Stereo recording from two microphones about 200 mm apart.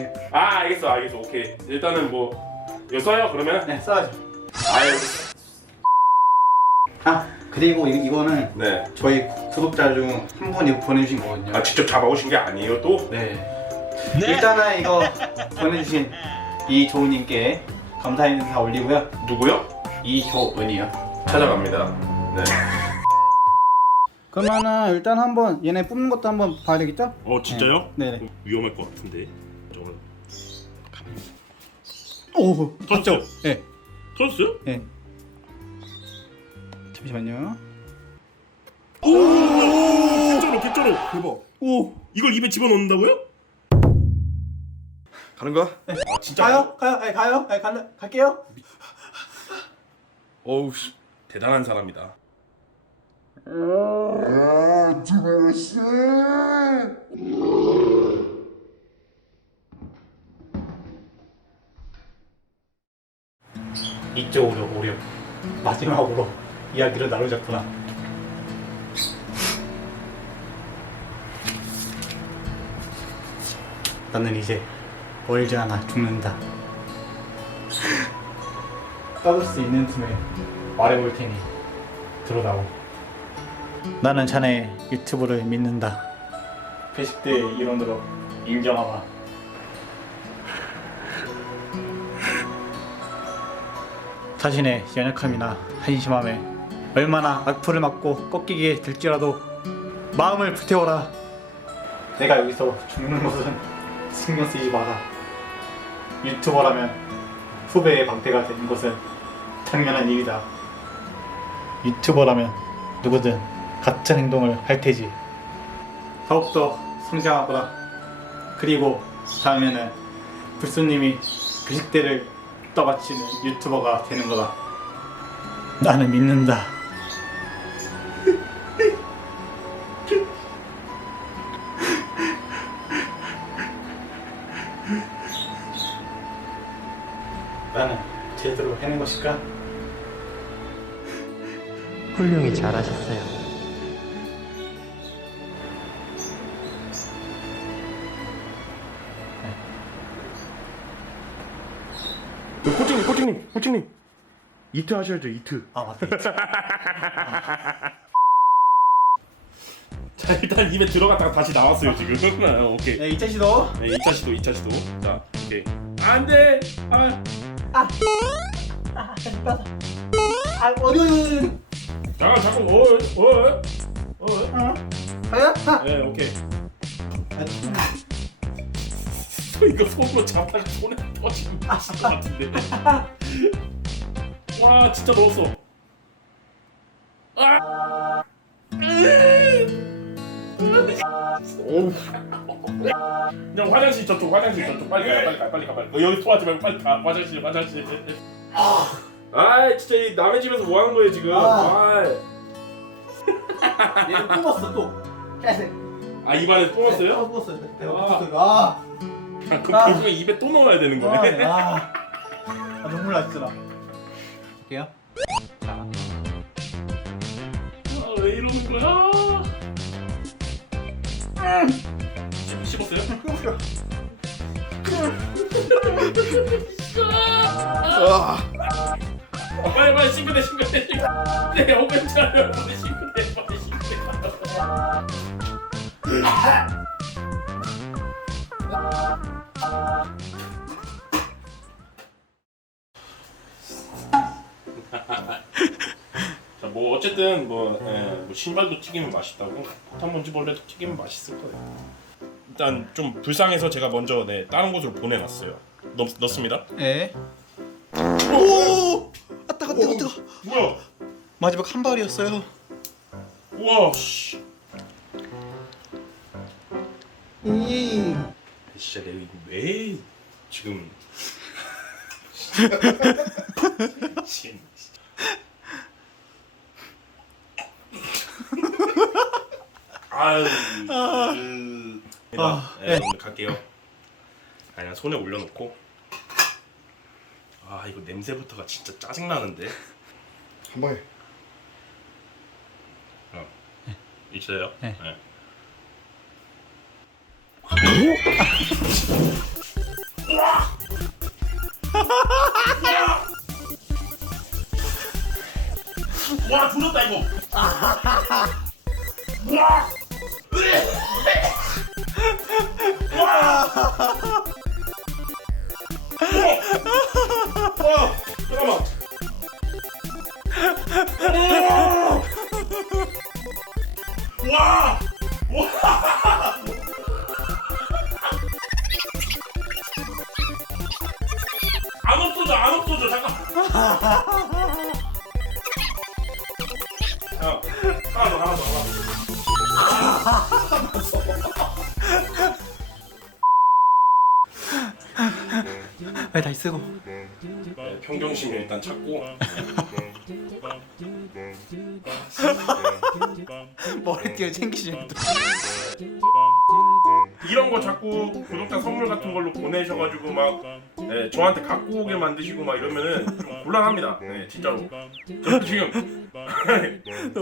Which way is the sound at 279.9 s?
10° right (ahead or behind).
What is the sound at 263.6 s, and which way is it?
Speech, 30° right (ahead or behind).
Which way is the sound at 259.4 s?
5° right (ahead or behind).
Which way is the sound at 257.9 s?
5° right (ahead or behind).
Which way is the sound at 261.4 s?
Centre (ahead or behind).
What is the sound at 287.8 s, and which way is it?
Speech, 10° right (ahead or behind).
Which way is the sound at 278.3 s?
5° right (ahead or behind).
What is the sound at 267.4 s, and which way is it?
Music, centre (ahead or behind).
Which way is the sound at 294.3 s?
10° right (ahead or behind).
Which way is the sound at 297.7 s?
Centre (ahead or behind).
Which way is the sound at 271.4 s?
5° right (ahead or behind).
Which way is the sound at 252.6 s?
35° right (ahead or behind).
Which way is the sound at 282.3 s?
10° right (ahead or behind).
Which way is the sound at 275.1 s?
5° right (ahead or behind).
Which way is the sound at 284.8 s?
5° right (ahead or behind).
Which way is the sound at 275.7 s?
5° right (ahead or behind).